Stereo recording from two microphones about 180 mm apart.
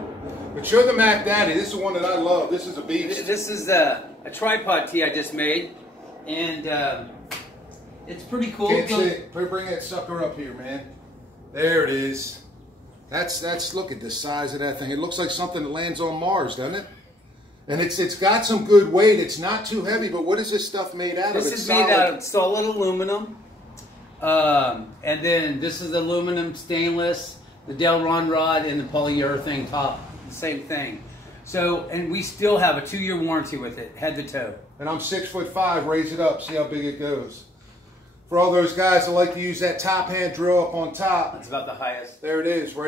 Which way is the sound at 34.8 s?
15° right (ahead or behind).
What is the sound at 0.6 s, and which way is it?
A man's voice, 10° right (ahead or behind).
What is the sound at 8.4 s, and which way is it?
A man's voice, 5° left (ahead or behind).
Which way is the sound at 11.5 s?
15° right (ahead or behind).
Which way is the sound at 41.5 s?
15° left (ahead or behind).